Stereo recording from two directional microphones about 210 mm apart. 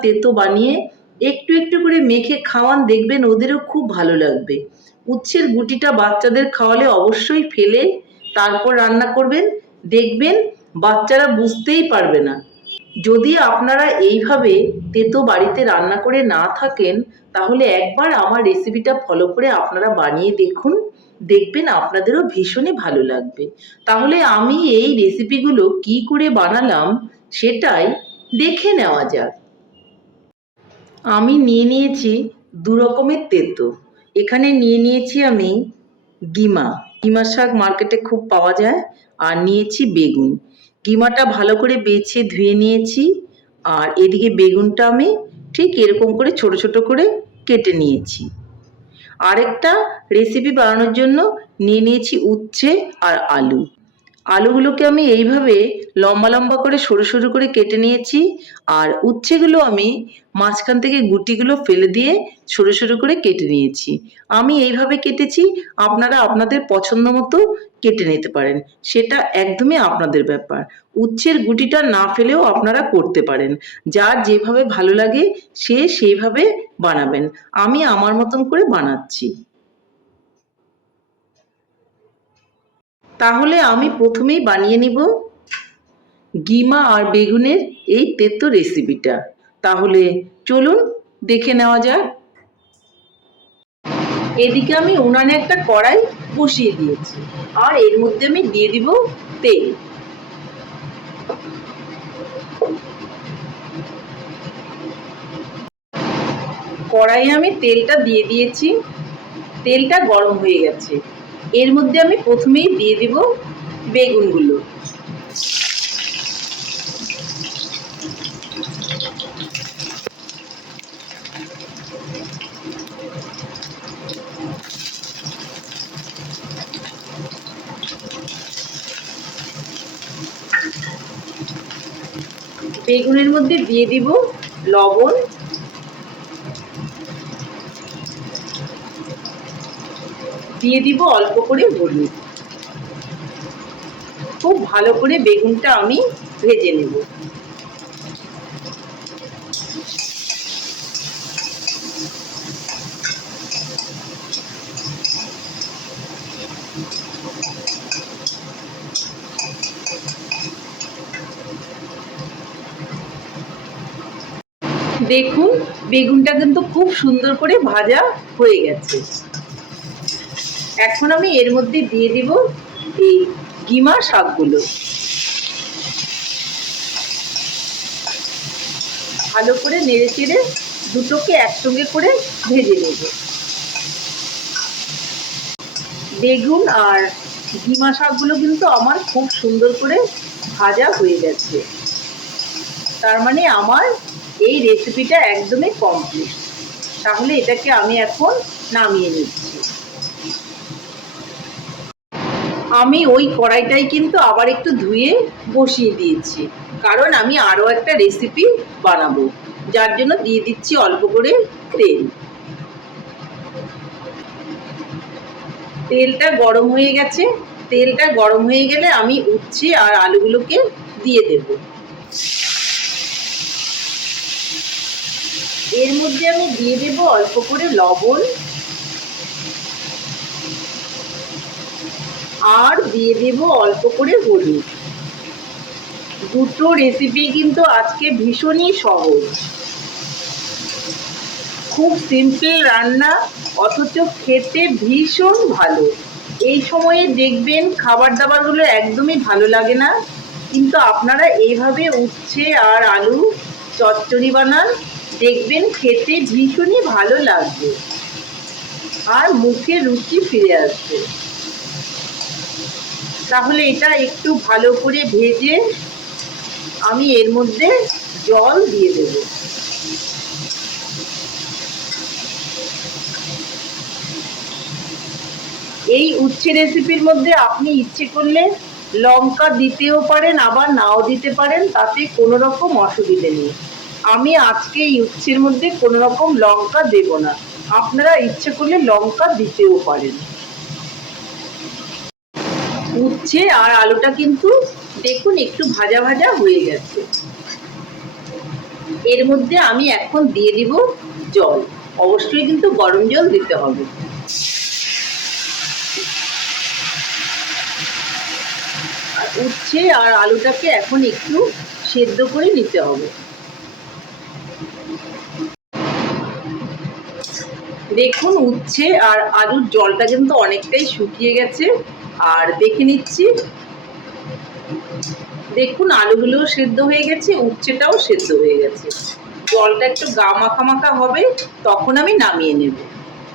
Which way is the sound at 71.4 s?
55° right (ahead or behind).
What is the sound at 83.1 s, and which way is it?
Speech, 55° right (ahead or behind).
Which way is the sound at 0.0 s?
55° right (ahead or behind).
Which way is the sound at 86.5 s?
50° right (ahead or behind).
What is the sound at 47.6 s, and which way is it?
Speech, 55° right (ahead or behind).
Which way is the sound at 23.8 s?
55° right (ahead or behind).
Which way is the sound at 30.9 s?
55° right (ahead or behind).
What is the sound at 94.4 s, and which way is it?
A woman's voice, 45° right (ahead or behind).